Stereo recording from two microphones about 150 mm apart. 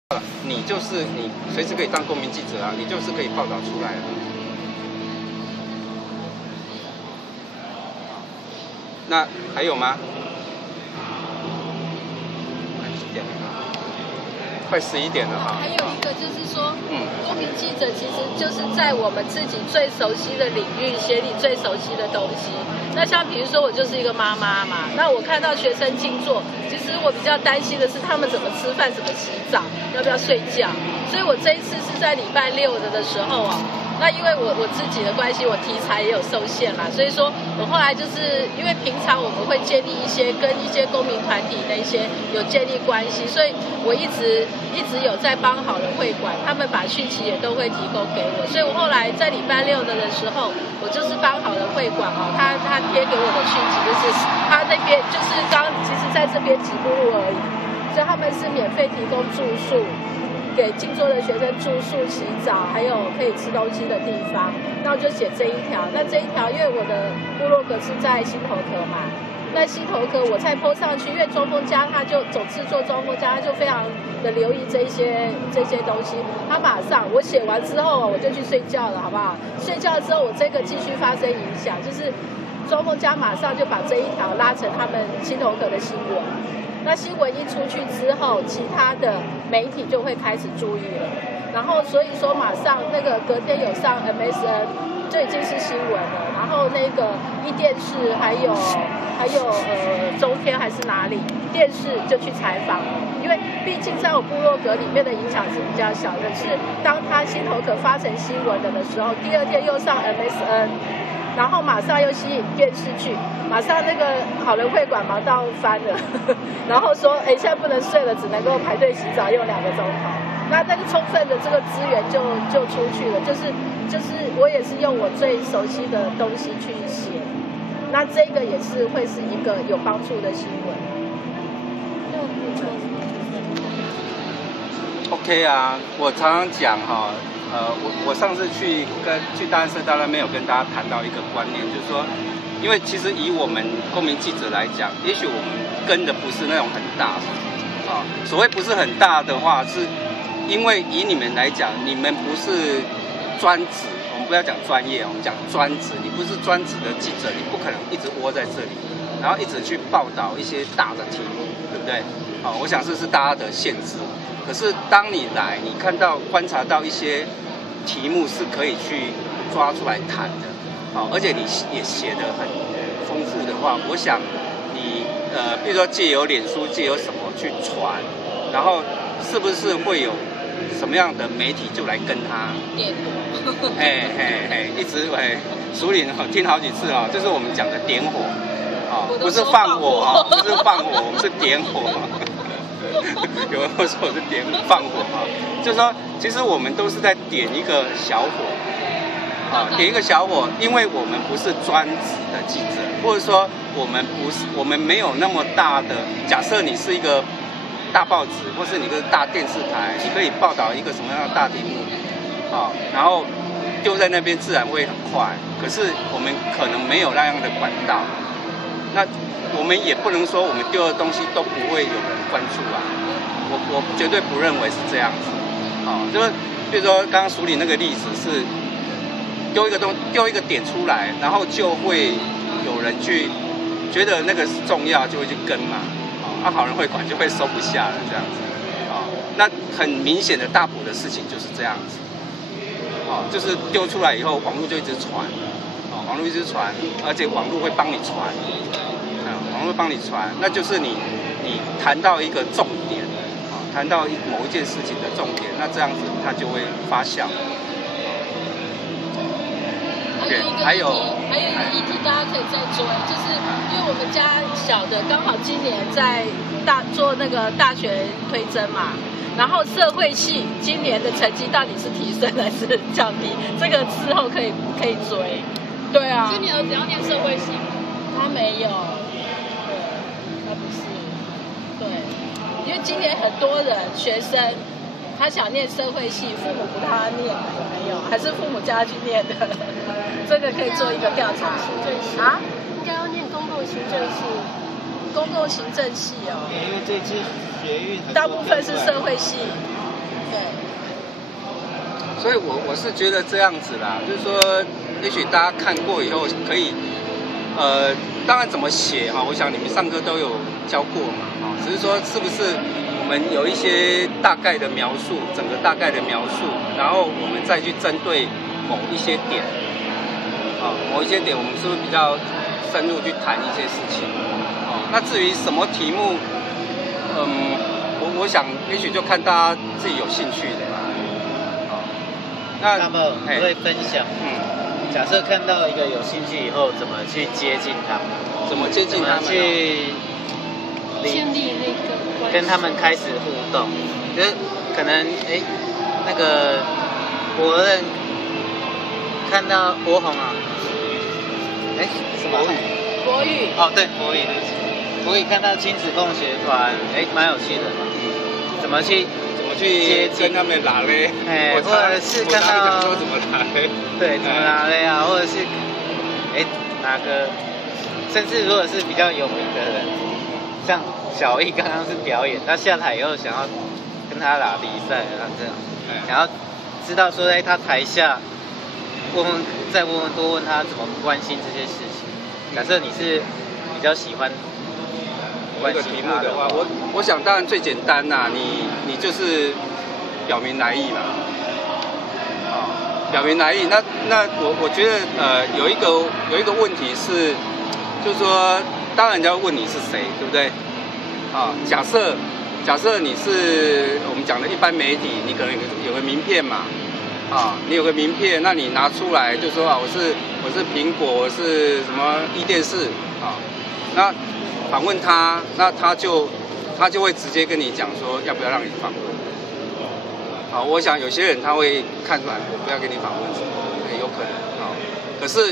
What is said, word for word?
你就是你随时可以当公民记者啊，你就是可以报道出来啊。那还有吗？几点了？快十一点了哈。还有一个就是说，嗯，公民记者其实就是在我们自己最熟悉的领域写你最熟悉的东西。那像比如说我就是一个妈妈嘛，那我看到学生静坐，其实我比较担心的是他们怎么吃饭、怎么洗澡、要不要睡觉。所以我这一次是在礼拜六的的时候啊。那因为我我自己的关系，我题材也有受限啦，所以说我后来就是因为平常我们会建立一些跟一些公民团体的一些有建立关系，所以我一直一直有在帮好人会馆，他们把讯息也都会提供给我，所以我后来在礼拜六的的时候，我就是帮好人会馆哦，他他贴给我的讯息就是他那边就是刚其实在这边几步路而已，所以他们是免费提供住宿。给静坐的学生住宿、洗澡，还有可以吃东西的地方。那我就写这一条。那这一条，因为我的部落格是在新头壳嘛，那新头壳我才 po 上去，因为中锋家他就总制作中锋家他就非常的留意这些这些东西。他马上我写完之后，我就去睡觉了，好不好？睡觉之后，我这个继续发生影响，就是中锋家马上就把这一条拉成他们新头壳的新闻。那新闻一出去之后，其他的媒体就会开始注意了，然后所以说马上那个隔天有上 M S N 就已经是新闻了，然后那个一电视还有还有呃中天还是哪里电视就去采访了，因为毕竟在我部落格里面的影响是比较小的，是当他新头壳发成新闻了的时候，第二天又上 M S N。然后马上又吸引电视剧，马上那个好人会馆忙到翻了，呵呵然后说，哎，现在不能睡了，只能够排队洗澡用两个钟头。那那个充分的这个资源就就出去了，就是就是我也是用我最熟悉的东西去写，那这个也是会是一个有帮助的新闻。OK 啊，我常常讲哈。呃，我我上次去跟去大安社大那边有跟大家谈到一个观念，就是说，因为其实以我们公民记者来讲，也许我们跟的不是那种很大的，啊，所谓不是很大的话，是因为以你们来讲，你们不是专职，我们不要讲专业，我们讲专职，你不是专职的记者，你不可能一直窝在这里，然后一直去报道一些大的题目，对不对？啊，我想这是大家的限制。可是当你来，你看到观察到一些题目是可以去抓出来谈的，好，而且你也写得很丰富的话，我想你呃，比如说借由脸书，借由什么去传，然后是不是会有什么样的媒体就来跟他？颠火，哎哎哎，一直哎，淑玲听好几次啊，就是我们讲的点火，啊，不是放火啊，不是放火，我们是点火。有人会说我是点放火啊，就是说，其实我们都是在点一个小火，啊，点一个小火，因为我们不是专职的记者，或者说我们不是，我们没有那么大的。假设你是一个大报纸，或是你个大电视台，你可以报道一个什么样的大题目，啊，然后丢在那边自然会很快。可是我们可能没有那样的管道。 那我们也不能说我们丢的东西都不会有人关注啊，我我绝对不认为是这样子。好，就是比如说刚刚署理那个例子是丢一个东丢一个点出来，然后就会有人去觉得那个是重要，就会去跟嘛。啊，好人会馆就会收不下了这样子。啊，那很明显的大埔的事情就是这样子。啊，就是丢出来以后，网络就一直传。啊，网络一直传，而且网络会帮你传。网络帮你传，那就是你你谈到一个重点，啊，谈到一某一件事情的重点，那这样子它就会发酵。OK， 还有还有一个议题大家可以再追，就是因为我们家小的刚好今年在大做那个大学推甄嘛，然后社会系今年的成绩到底是提升还是降低，这个事后可以可以追。对啊，今年儿子要念社会系，他没有。不是，对，因为今年很多人学生，他想念社会系，父母不让他念，有没有？还是父母叫他去念的？这个可以做一个调查。啊？应该要念公共行政系，公共行政系哦。因为这次学运大部分是社会系，对。所以我我是觉得这样子啦，就是说，也许大家看过以后可以，呃。当然怎么写哈，我想你们上课都有教过嘛，哈，只是说是不是我们有一些大概的描述，整个大概的描述，然后我们再去针对某一些点，啊，某一些点我们是不是比较深入去谈一些事情？哦，那至于什么题目，嗯，我我想也许就看大家自己有兴趣的嘛，哦，那那么我会分享，嗯。假设看到一个有兴趣以后，怎么去接近他们？怎么接近他们？去建立那个跟他们开始互动，就是可能哎，那个我认看到国宏啊，哎什么？国语。哦，对，国语，对不起。国语看到亲子共学团，哎，蛮有趣的。怎么去？怎么去接近他们拉嘞？哎，或者是看到说怎么拉嘞？对，怎么拉嘞啊？或者是哎哪个？甚至如果是比较有名的人，像小艺刚刚是表演，他下台以后想要跟他打比赛，他这样，想要知道说在他台下问问再问问多问他怎么关心这些事情。假设你是比较喜欢。这个题目的话，我我想当然最简单呐、啊，你你就是表明来意嘛，啊、哦，表明来意。那那我我觉得呃有一个有一个问题是，就是说，当然人家问你是谁，对不对？啊、哦，假设假设你是我们讲的一般媒体，你可能有有个名片嘛，啊、哦，你有个名片，那你拿出来就说啊，我是我是苹果，我是什么一电视啊、哦，那。访问他，那他就他就会直接跟你讲说要不要让你访问。好，我想有些人他会看出来，我不要跟你访问，也有可能。好，可是。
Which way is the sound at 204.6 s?
5° right (ahead or behind).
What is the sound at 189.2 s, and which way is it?
Speech, 5° right (ahead or behind).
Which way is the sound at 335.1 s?
65° right (ahead or behind).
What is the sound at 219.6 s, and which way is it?
A man's voice, 5° right (ahead or behind).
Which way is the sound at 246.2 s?
Centre (ahead or behind).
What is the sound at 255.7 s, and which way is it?
Speech, centre (ahead or behind).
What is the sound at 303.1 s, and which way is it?
Speech, 15° left (ahead or behind).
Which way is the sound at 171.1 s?
5° right (ahead or behind).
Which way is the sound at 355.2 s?
55° left (ahead or behind).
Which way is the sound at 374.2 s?
Centre (ahead or behind).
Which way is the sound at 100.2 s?
10° left (ahead or behind).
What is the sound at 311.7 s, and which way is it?
Speech, centre (ahead or behind).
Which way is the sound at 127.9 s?
15° left (ahead or behind).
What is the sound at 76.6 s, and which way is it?
Speech, 25° left (ahead or behind).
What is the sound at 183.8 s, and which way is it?
A man's voice, 5° right (ahead or behind).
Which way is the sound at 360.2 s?
50° left (ahead or behind).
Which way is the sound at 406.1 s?
Centre (ahead or behind).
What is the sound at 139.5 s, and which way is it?
Speech, 5° left (ahead or behind).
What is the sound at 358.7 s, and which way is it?
Speech, centre (ahead or behind).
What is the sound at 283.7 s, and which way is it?
Speech, 50° left (ahead or behind).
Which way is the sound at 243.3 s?
Centre (ahead or behind).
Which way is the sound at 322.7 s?
5° left (ahead or behind).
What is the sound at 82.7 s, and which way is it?
Speech, 25° left (ahead or behind).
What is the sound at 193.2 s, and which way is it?
Speech, 5° right (ahead or behind).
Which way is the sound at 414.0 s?
Centre (ahead or behind).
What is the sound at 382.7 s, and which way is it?
Speech, centre (ahead or behind).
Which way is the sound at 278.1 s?
50° left (ahead or behind).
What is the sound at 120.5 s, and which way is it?
Speech, 15° left (ahead or behind).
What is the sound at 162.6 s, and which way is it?
Speech, 5° right (ahead or behind).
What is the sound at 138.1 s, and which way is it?
Speech, 20° left (ahead or behind).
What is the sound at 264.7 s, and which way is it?
Speech, 45° left (ahead or behind).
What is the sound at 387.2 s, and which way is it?
Speech, 5° left (ahead or behind).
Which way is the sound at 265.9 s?
15° left (ahead or behind).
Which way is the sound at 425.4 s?
5° right (ahead or behind).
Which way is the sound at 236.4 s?
5° right (ahead or behind).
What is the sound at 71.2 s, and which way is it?
Speech, 20° left (ahead or behind).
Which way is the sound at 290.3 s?
15° left (ahead or behind).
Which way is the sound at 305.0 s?
Centre (ahead or behind).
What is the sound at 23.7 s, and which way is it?
Speech, 5° left (ahead or behind).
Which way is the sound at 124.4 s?
15° left (ahead or behind).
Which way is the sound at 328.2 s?
10° left (ahead or behind).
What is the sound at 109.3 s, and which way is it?
Speech, 15° left (ahead or behind).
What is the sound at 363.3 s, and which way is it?
Speech, 50° left (ahead or behind).